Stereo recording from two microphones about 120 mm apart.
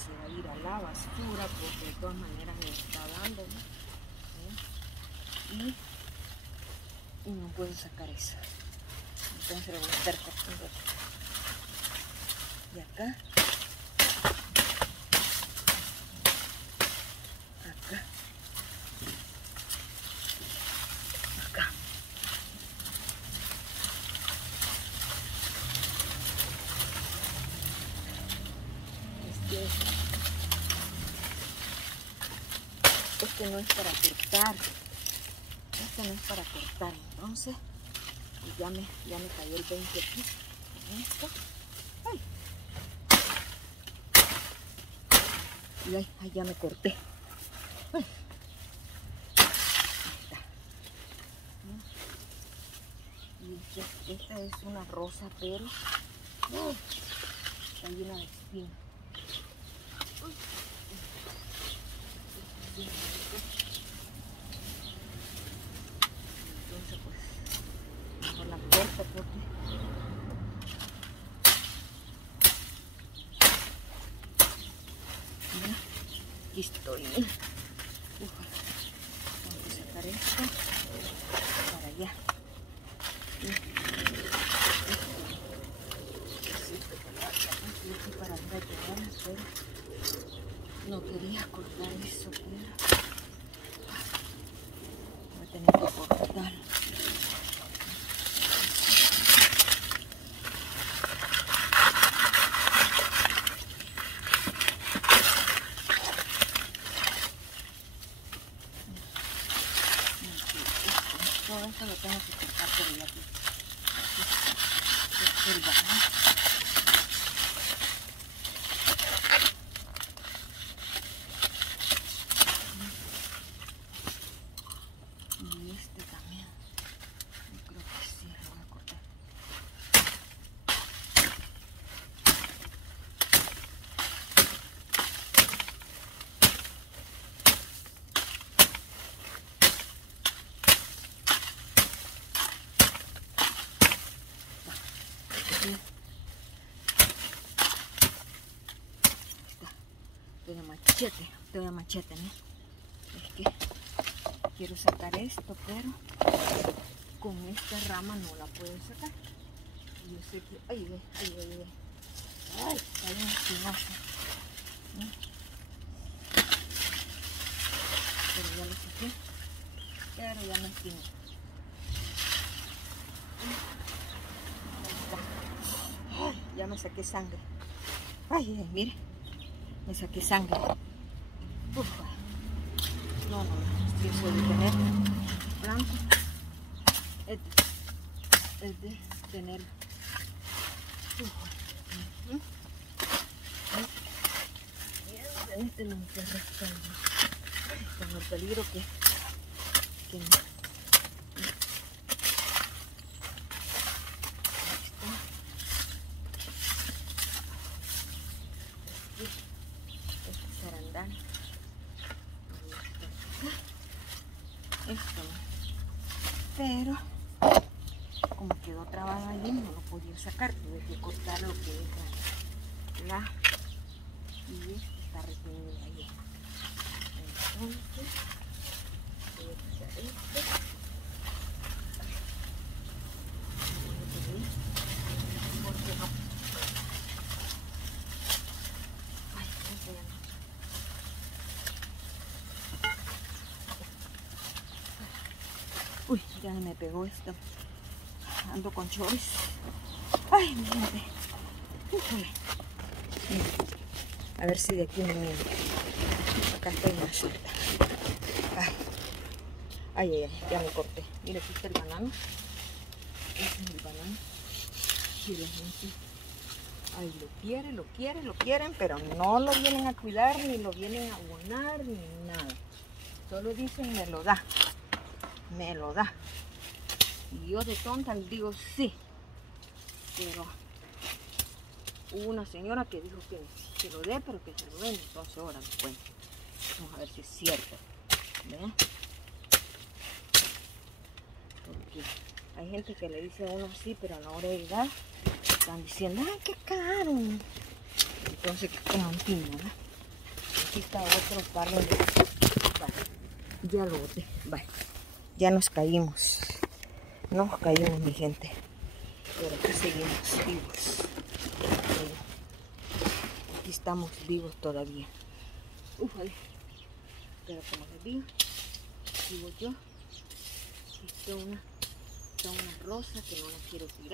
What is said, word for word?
se va a ir a la basura porque de todas maneras le está dando, ¿no? ¿Eh? y, y no puedo sacar eso, entonces le voy a estar cortando y acá acá acá este este no es para cortar, este no es para cortar, entonces y ya me ya me cayó el veinte aquí con esto. Ay. Y ahí, ahí ya me corté. Ay. Ahí está. Y esta, esta es una rosa, pero oh, está llena de espinas. Entonces pues mejor la corto porque mira, aquí estoy. Uf, vamos a sacar esto para allá. Para allá, pero no quería cortar eso, pero voy a tener que cortar. Todo esto lo tengo que cortar por allá. Este es el baño. De machete, estoy de machete, ¿no? Es que quiero sacar esto, pero con esta rama no la puedo sacar. Y yo sé que, ay, ve, ay, ay, ve. Ay, hay un espinazo, ¿no? Pero ya lo saqué, pero ya no espiné. Ay, ya me saqué sangre. Ay, ay, mire, me saqué sangre. Uf, no, no, no, estoy eso de tener blanco. Es de, es de tener. Uf, ¿Mm? ¿Mm? Este no me queda recto, con el peligro que, que me... Esto, pero como quedó trabado allí no lo podía sacar, tuve que cortar lo que es la y está retenido ahí. Entonces voy a quitar esto. Porque no. Ay, esto ya no. Uy, ya me pegó esto. Ando con chores. Ay, mi gente. Híjole. A ver si de aquí me... Acá estoy más suelta. Ay. Ay, ay, ay, ya me corté. Mira, aquí está el banano. Este es el banano. Y la gente... Ay, lo quiere, lo quiere, lo quieren, pero no lo vienen a cuidar, ni lo vienen a abonar, ni nada. Solo dicen, me lo da. Me lo da. Y yo de tonta les digo sí. Pero hubo una señora que dijo que se lo dé, pero que se lo den. Entonces ahora me cuento. Vamos a ver si es cierto. ¿Ven? Porque hay gente que le dice a uno así, pero a la hora de llegar están diciendo, ¡ay, qué caro! Entonces, como un pino, ¿verdad? Aquí está otro palo de... Vale. Ya lo boté. Vale. Ya nos caímos, nos caímos, mi gente, pero aquí seguimos vivos, aquí estamos vivos todavía. Ufale. Pero como les digo, digo yo, esta es una, esta una rosa que no la quiero tirar.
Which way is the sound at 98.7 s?
35° left (ahead or behind).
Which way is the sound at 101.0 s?
15° left (ahead or behind).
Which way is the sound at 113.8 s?
45° left (ahead or behind).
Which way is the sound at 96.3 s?
45° left (ahead or behind).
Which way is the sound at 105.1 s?
15° left (ahead or behind).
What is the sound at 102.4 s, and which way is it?
Wood, 15° left (ahead or behind).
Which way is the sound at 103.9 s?
15° left (ahead or behind).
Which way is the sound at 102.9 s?
20° left (ahead or behind).